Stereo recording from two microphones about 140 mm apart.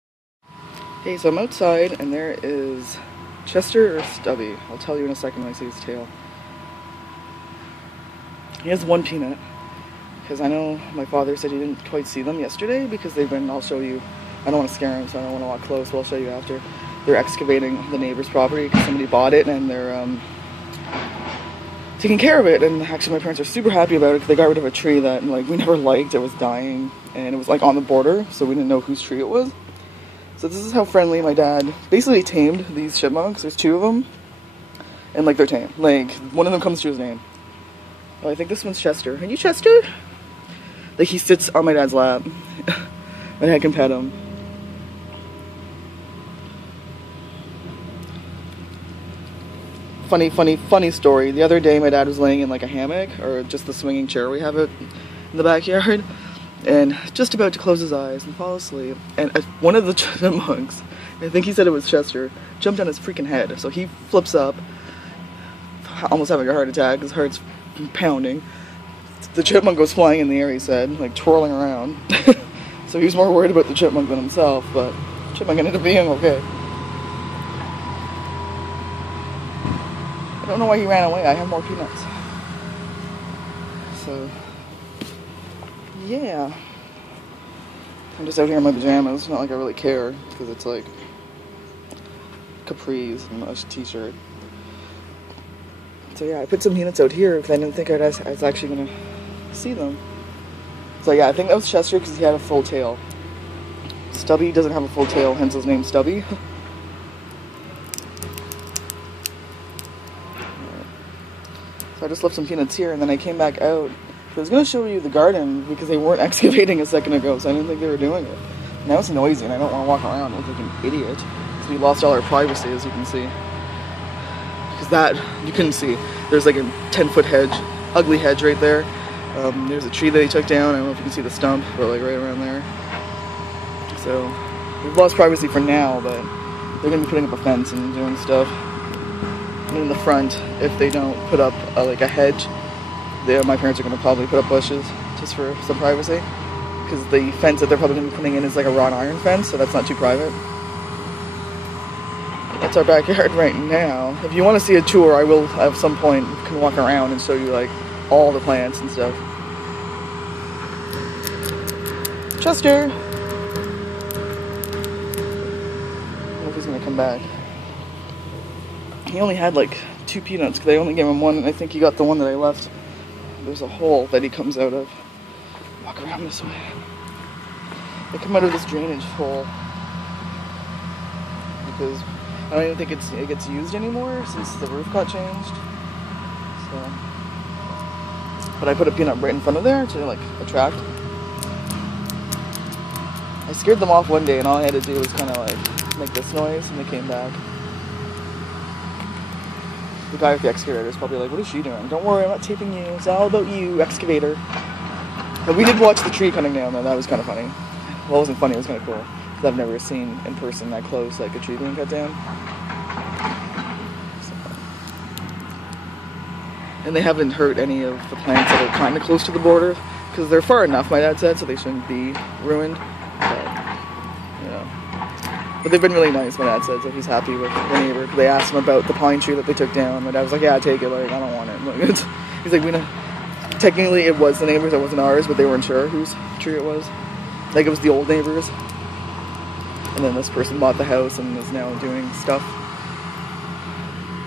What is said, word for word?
Hey, so I'm outside and there is Chester or Stubby. I'll tell you in a second when I see his tail. He has one peanut, because I know my father said he didn't quite see them yesterday because they've been, I'll show you, I don't want to scare him so I don't want to walk close, but I'll show you after. They're excavating the neighbor's property because somebody bought it and they're um, taking care of it, and actually my parents are super happy about it because they got rid of a tree that like we never liked. It was dying and it was like on the border, so we didn't know whose tree it was. So this is how friendly my dad basically tamed these chipmunks. There's two of them, and like they're tame. Like one of them comes to his name. Oh, I think this one's Chester. Are you Chester? Like he sits on my dad's lap. My dad can pet him. Funny, funny, funny story. The other day my dad was laying in like a hammock, or just the swinging chair we have it in the backyard, and just about to close his eyes and fall asleep, and one of the chipmunks, I think he said it was Chester, jumped on his freaking head. So he flips up, almost having a heart attack, his heart's pounding. The chipmunk goes flying in the air, he said, like twirling around. So he was more worried about the chipmunk than himself, but the chipmunk ended up being okay. I don't know why he ran away. I have more peanuts. So, yeah. I'm just out here in my pajamas. It's not like I really care, because it's like capris and a t-shirt. So yeah, I put some peanuts out here because I didn't think I'd, I was actually going to see them. So yeah, I think that was Chester because he had a full tail. Stubby doesn't have a full tail, hence his name Stubby. So I just left some peanuts here, and then I came back out. I was going to show you the garden because they weren't excavating a second ago, so I didn't think they were doing it. Now it's noisy, and I don't want to walk around like an idiot. So we lost all our privacy, as you can see. Because that, you couldn't see. There's like a ten foot hedge, ugly hedge right there. Um, there's a tree that they took down. I don't know if you can see the stump, but like right around there. So we've lost privacy for now, but they're going to be putting up a fence and doing stuff. And in the front, if they don't put up uh, like a hedge, they, my parents are going to probably put up bushes just for some privacy. Because the fence that they're probably going to be putting in is like a wrought iron fence, so that's not too private. That's our backyard right now. If you want to see a tour, I will at some point can walk around and show you like all the plants and stuff. Chester! I don't know if he's going to come back. He only had like two peanuts because I only gave him one, and I think he got the one that I left. There's a hole that he comes out of. Walk around this way. They come out of this drainage hole because I don't even think it's it gets used anymore since the roof got changed. So, but I put a peanut right in front of there to like attract. I scared them off one day, and all I had to do was kind of like make this noise, and they came back. The guy with the excavator is probably like, what is she doing? Don't worry, I'm not taping you. It's all about you, excavator. But we did watch the tree cutting down, though. That was kind of funny. Well, it wasn't funny. It was kind of cool. Because I've never seen in person that close, like a tree being cut down. So. And they haven't hurt any of the plants that are kind of close to the border. Because they're far enough, my dad said, so they shouldn't be ruined. But, yeah. But they've been really nice, my dad said, so he's happy with the neighbor. They asked him about the pine tree that they took down. My dad was like, yeah, take it. Like, I don't want it. Like, it's, he's like, we know. Technically, it was the neighbors, it wasn't ours, but they weren't sure whose tree it was. Like, it was the old neighbors. And then this person bought the house and is now doing stuff.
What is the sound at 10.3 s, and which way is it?
Speech, 5° right (ahead or behind).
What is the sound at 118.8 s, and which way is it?
Speech, 20° right (ahead or behind).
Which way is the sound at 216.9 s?
5° right (ahead or behind).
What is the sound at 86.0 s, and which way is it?
Speech, 15° right (ahead or behind).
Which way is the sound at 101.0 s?
15° right (ahead or behind).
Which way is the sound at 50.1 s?
5° right (ahead or behind).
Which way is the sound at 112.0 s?
10° right (ahead or behind).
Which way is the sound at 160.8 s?
20° right (ahead or behind).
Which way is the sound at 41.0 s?
10° right (ahead or behind).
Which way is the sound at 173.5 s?
10° right (ahead or behind).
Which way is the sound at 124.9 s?
Centre (ahead or behind).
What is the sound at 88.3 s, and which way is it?
Speech, 15° right (ahead or behind).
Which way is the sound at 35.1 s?
15° right (ahead or behind).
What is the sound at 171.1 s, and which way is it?
Speech, 20° right (ahead or behind).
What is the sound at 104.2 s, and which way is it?
Speech, centre (ahead or behind).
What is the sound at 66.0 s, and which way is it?
Speech, 5° right (ahead or behind).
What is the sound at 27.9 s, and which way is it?
Speech, 20° right (ahead or behind).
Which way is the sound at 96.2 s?
20° right (ahead or behind).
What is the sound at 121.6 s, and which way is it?
Speech, 5° right (ahead or behind).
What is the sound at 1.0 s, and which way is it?
Speech, 5° right (ahead or behind).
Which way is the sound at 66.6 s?
5° right (ahead or behind).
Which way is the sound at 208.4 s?
10° right (ahead or behind).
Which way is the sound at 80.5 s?
10° right (ahead or behind).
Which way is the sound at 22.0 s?
10° right (ahead or behind).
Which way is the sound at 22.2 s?
10° right (ahead or behind).